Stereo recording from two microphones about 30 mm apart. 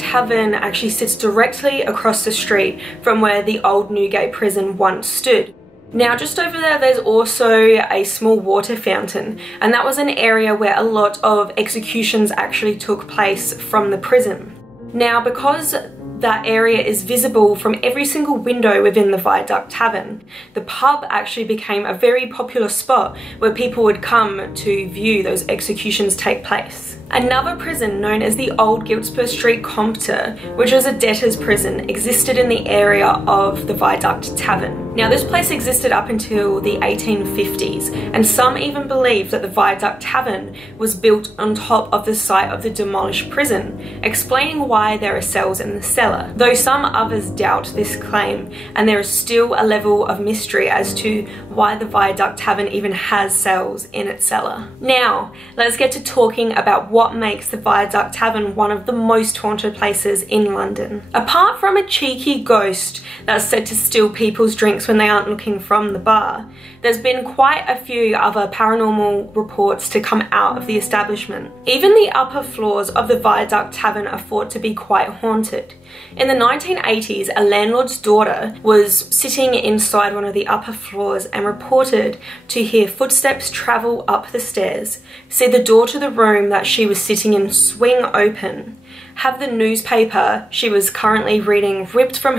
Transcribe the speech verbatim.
tavern actually sits directly across the street from where the old Newgate prison once stood. Now just over there there's also a small water fountain, and that was an area where a lot of executions actually took place from the prison. Now because that area is visible from every single window within the Viaduct Tavern, the pub actually became a very popular spot where people would come to view those executions take place. Another prison known as the Old Giltspur Street Compter, which was a debtor's prison, existed in the area of the Viaduct Tavern. Now this place existed up until the eighteen fifties, and some even believe that the Viaduct Tavern was built on top of the site of the demolished prison, explaining why there are cells in the cellar, though some others doubt this claim, and there is still a level of mystery as to why the Viaduct Tavern even has cells in its cellar. Now let's get to talking about what what makes the Viaduct Tavern one of the most haunted places in London. Apart from a cheeky ghost that's said to steal people's drinks when they aren't looking from the bar, there's been quite a few other paranormal reports to come out of the establishment. Even the upper floors of the Viaduct Tavern are thought to be quite haunted. In the nineteen eighties, a landlord's daughter was sitting inside one of the upper floors and reported to hear footsteps travel up the stairs, see the door to the room that she was sitting in swing open, have the newspaper she was currently reading ripped from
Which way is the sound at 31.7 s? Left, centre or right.
Centre.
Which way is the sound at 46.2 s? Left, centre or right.
Centre.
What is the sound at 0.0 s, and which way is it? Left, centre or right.
Speech, centre.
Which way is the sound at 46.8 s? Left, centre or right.
Centre.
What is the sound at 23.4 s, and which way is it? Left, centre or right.
A woman's voice, centre.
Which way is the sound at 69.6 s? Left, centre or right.
Centre.